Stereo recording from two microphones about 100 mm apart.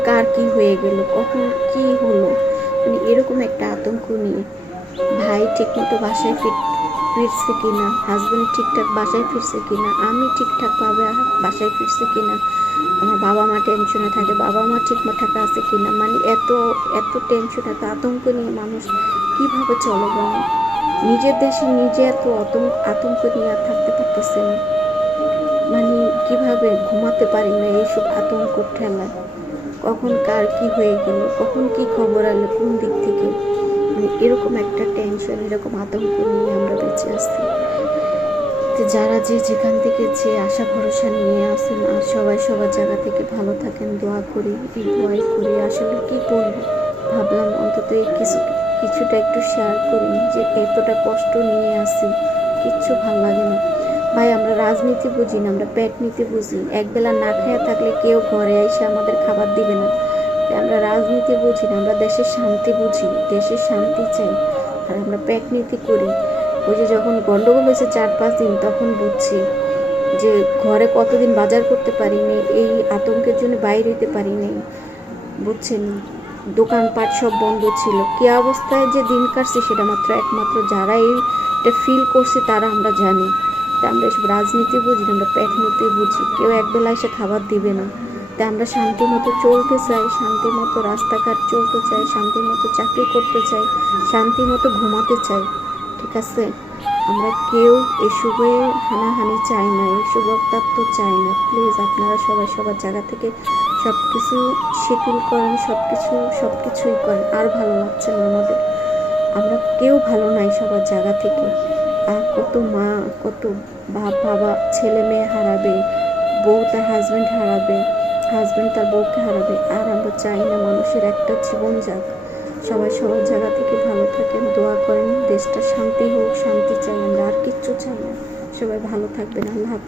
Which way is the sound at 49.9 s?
Centre (ahead or behind).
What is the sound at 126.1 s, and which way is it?
Speech, centre (ahead or behind).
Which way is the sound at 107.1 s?
20° right (ahead or behind).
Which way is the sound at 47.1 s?
10° right (ahead or behind).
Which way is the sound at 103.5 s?
Centre (ahead or behind).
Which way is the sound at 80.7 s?
15° right (ahead or behind).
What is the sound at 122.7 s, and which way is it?
Music, 20° right (ahead or behind).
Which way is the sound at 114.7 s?
20° right (ahead or behind).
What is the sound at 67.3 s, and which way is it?
Speech, 5° right (ahead or behind).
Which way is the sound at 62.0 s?
25° right (ahead or behind).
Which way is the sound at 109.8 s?
20° right (ahead or behind).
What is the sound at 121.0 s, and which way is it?
Speech, 15° right (ahead or behind).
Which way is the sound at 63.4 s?
20° right (ahead or behind).